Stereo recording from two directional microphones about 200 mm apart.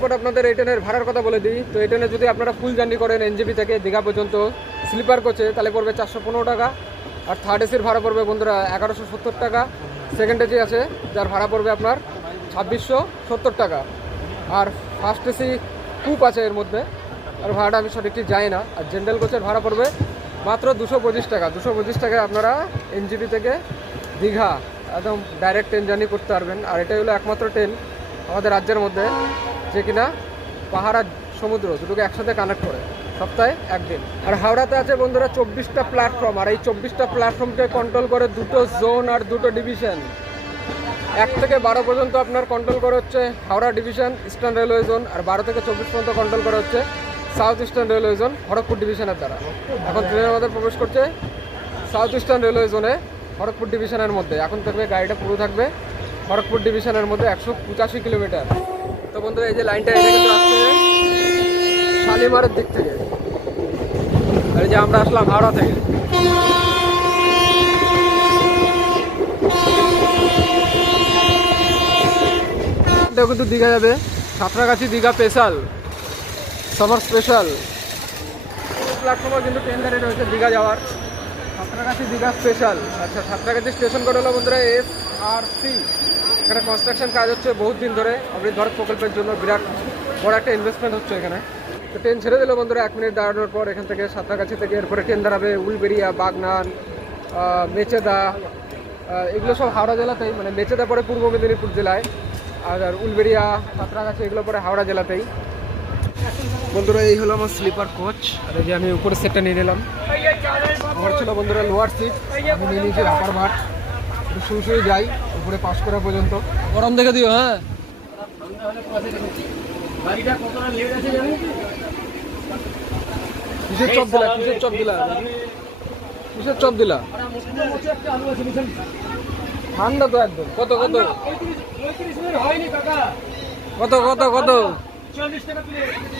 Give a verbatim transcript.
আপনাদের এই ট্রেনের ভাড়ার কথা বলে দিই। তো এই ট্রেনে যদি আপনারা ফুল জার্নি করেন এনজেপি থেকে দীঘা পর্যন্ত স্লিপার কোচে তাহলে পড়বে চারশো পনেরো টাকা। আর থার্ড এসির ভাড়া পড়বে বন্ধুরা এগারোশো সত্তর টাকা। সেকেন্ড এসি আছে যার ভাড়া পড়বে আপনার ছাব্বিশশো সত্তর টাকা। আর ফার্স্ট এসি কুপ আছে এর মধ্যে, আর ভাড়াটা আমি সঠিক ঠিক যাই না। আর জেনারেল কোচের ভাড়া পড়বে মাত্র দুশো পঁচিশ টাকা। দুশো পঁচিশ টাকায় আপনারা এনজেপি থেকে দীঘা একদম ডাইরেক্ট ট্রেন জার্নি করতে পারবেন। আর এটাই হলো একমাত্র ট্রেন আমাদের রাজ্যের মধ্যে যে কিনা পাহাড় আর সমুদ্র দুটোকে একসাথে কানেক্ট করে সপ্তাহে একদিন। আর হাওড়াতে আছে বন্ধুরা চব্বিশটা প্ল্যাটফর্ম। আর এই চব্বিশটা প্ল্যাটফর্মকে কন্ট্রোল করে দুটো জোন আর দুটো ডিভিশন। এক থেকে বারো পর্যন্ত আপনার কন্ট্রোল করে হচ্ছে Howrah division eastern railway zone, আর বারো থেকে চব্বিশ পর্যন্ত কন্ট্রোল করে হচ্ছে south eastern railway zone Kharagpur ডিভিশনের দ্বারা। এখন ট্রেনের মধ্যে প্রবেশ করছে সাউথ ইস্টার্ন রেলওয়ে জোনে খড়গপুর ডিভিশনের মধ্যে। এখন থাকবে গাড়িটা পুরো থাকবে খড়গপুর ডিভিশনের মধ্যে একশো পঁচাশি কিলোমিটার। তো বন্ধুরা এই যে লাইনটা এটা কিন্তু আসছে শালিমারের দিক থেকে, আর এই যে আমরা আসলাম হাওড়া থেকে। এটাও কিন্তু দীঘা যাবে, Santragachi Digha special, summer special প্ল্যাটফর্মে কিন্তু ট্রেন দাঁড়িয়ে রয়েছে দীঘা যাওয়ার। সাঁতরাগাছি দীঘা স্পেশাল। আচ্ছা, সাঁতরাগাছি স্টেশন কোড হলো বন্ধুরা এস আর সি। এখানে কনস্ট্রাকশন কাজ হচ্ছে বহুত দিন ধরে অমৃত ভারত প্রকল্পের জন্য, বিরাট বড় একটা ইনভেস্টমেন্ট হচ্ছে এখানে। তো ট্রেন ছেড়ে দিল বন্ধুরা এক মিনিট দাঁড়ানোর পর এখান থেকে সাঁতরাগাছি থেকে। এরপরে ট্রেন দাঁড়াবে উলবেড়িয়া, বাগনান, মেচেদা, এগুলো সব হাওড়া জেলাতেই, মানে মেচেদা পরে পূর্ব মেদিনীপুর জেলায়, আর উলবেড়িয়া, সাঁতরাগাছি এগুলো পরে হাওড়া জেলাতেই। বন্ধুরা এই হলো আমার স্লিপার কোচ। আর এই যে আমি উপরের সেটটা নিয়ে নিলাম। আমার ছিল বন্ধুরা লোয়ার সিট, আমি নিয়ে নিয়েছি আপার ভাট। একটু শুয়ে শুয়ে যাই উপরে পাস করা পর্যন্ত। গরম দেখে দিও। হ্যাঁ, কিসের চপ দিলা? কিসের চপ দিলা? কিসের চপ দিলা? ঠান্ডা তো একদম। কত কত কত কত কত চল্লিশ টাকা।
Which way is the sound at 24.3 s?
Centre (ahead or behind).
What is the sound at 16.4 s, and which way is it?
Speech, centre (ahead or behind).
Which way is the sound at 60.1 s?
30° right (ahead or behind).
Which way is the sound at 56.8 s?
Centre (ahead or behind).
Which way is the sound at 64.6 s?
Centre (ahead or behind).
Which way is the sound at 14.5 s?
20° left (ahead or behind).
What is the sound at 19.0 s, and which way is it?
Speech, centre (ahead or behind).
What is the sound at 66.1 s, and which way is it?
Train, 25° right (ahead or behind).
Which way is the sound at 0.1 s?
5° left (ahead or behind).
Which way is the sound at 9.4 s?
Centre (ahead or behind).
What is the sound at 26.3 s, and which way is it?
Speech, centre (ahead or behind).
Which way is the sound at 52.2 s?
5° right (ahead or behind).